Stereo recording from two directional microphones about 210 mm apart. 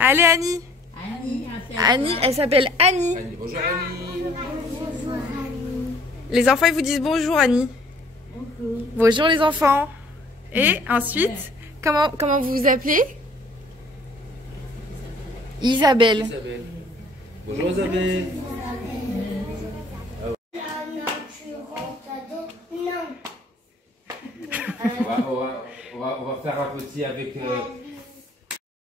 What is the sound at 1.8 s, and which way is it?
A woman's voice, 20° right (ahead or behind).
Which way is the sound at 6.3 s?
Centre (ahead or behind).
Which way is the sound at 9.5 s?
10° right (ahead or behind).